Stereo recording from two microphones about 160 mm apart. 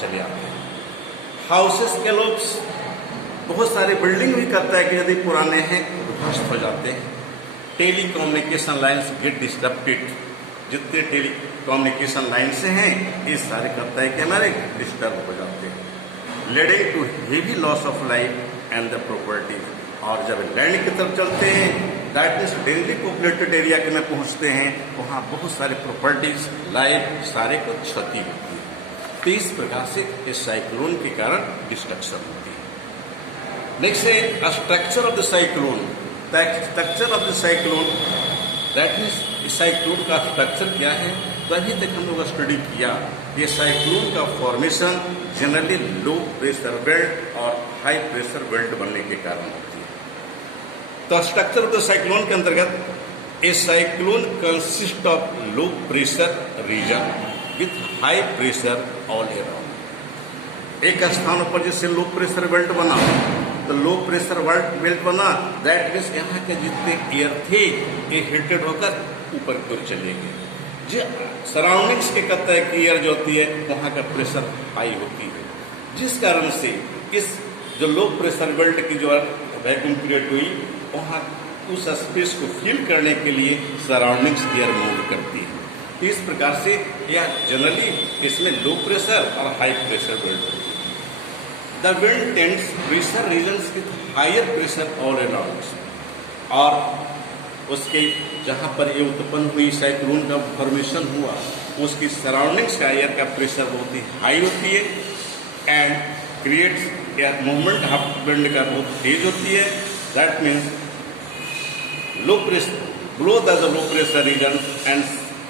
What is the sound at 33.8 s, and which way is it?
A man's voice, 40° left (ahead or behind).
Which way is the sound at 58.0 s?
35° left (ahead or behind).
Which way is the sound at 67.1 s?
30° left (ahead or behind).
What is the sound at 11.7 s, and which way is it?
A man's voice, 25° left (ahead or behind).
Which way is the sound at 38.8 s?
35° left (ahead or behind).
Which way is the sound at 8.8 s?
35° left (ahead or behind).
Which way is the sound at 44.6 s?
25° left (ahead or behind).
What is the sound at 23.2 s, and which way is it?
A man's voice, 20° left (ahead or behind).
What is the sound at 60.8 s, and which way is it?
A man's voice, 20° left (ahead or behind).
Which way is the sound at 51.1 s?
40° left (ahead or behind).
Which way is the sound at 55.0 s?
50° left (ahead or behind).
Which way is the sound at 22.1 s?
20° left (ahead or behind).